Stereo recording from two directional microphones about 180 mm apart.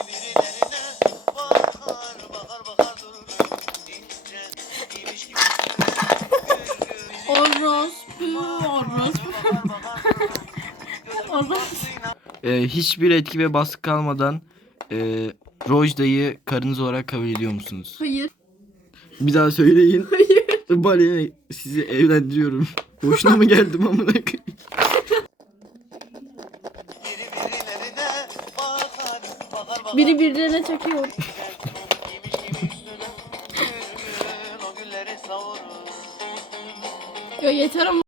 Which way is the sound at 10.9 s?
35° left (ahead or behind).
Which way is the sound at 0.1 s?
35° left (ahead or behind).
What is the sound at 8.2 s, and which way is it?
Music, 40° left (ahead or behind).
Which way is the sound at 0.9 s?
15° right (ahead or behind).